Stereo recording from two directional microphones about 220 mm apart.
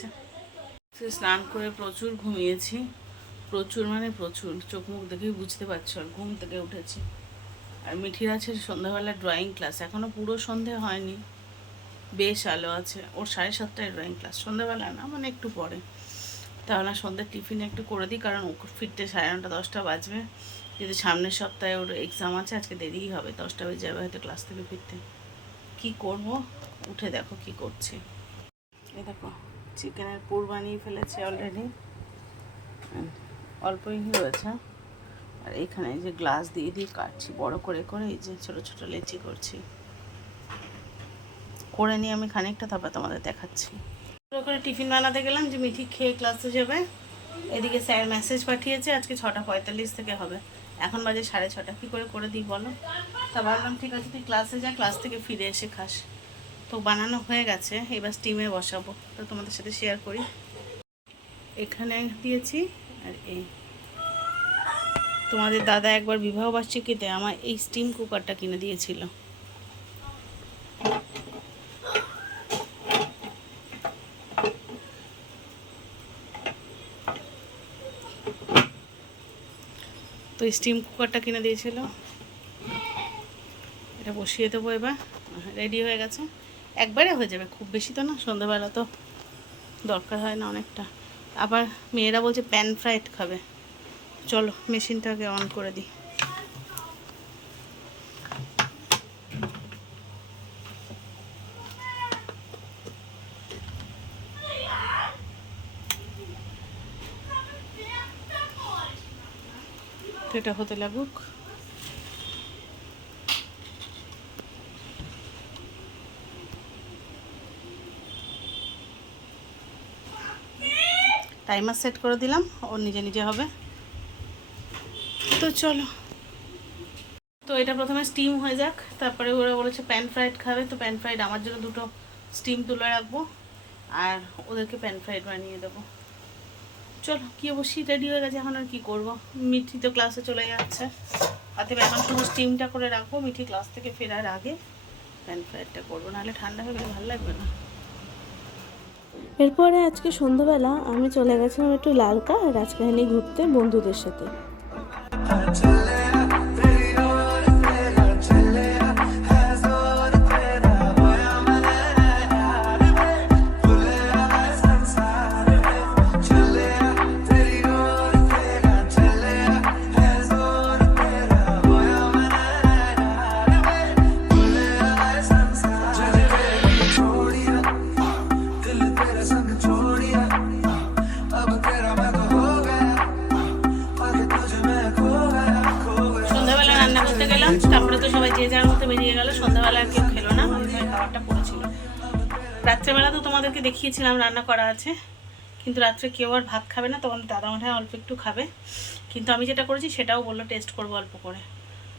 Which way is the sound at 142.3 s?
5° left (ahead or behind).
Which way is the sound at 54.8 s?
10° left (ahead or behind).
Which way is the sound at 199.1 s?
10° left (ahead or behind).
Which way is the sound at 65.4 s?
5° left (ahead or behind).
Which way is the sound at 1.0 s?
5° left (ahead or behind).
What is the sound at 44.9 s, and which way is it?
A woman's voice, 10° left (ahead or behind).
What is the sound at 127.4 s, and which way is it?
Speech, 10° left (ahead or behind).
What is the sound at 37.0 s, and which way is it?
Speech, 20° left (ahead or behind).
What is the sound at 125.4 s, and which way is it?
Speech, 5° left (ahead or behind).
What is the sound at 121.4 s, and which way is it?
Speech, centre (ahead or behind).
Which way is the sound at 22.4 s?
5° left (ahead or behind).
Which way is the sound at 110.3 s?
10° left (ahead or behind).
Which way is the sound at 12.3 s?
Centre (ahead or behind).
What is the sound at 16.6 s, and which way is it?
Speech, 5° left (ahead or behind).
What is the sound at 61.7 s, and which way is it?
Speech, 15° right (ahead or behind).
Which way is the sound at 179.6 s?
Centre (ahead or behind).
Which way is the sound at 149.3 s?
25° left (ahead or behind).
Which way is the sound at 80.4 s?
5° left (ahead or behind).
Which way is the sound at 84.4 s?
Centre (ahead or behind).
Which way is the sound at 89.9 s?
5° left (ahead or behind).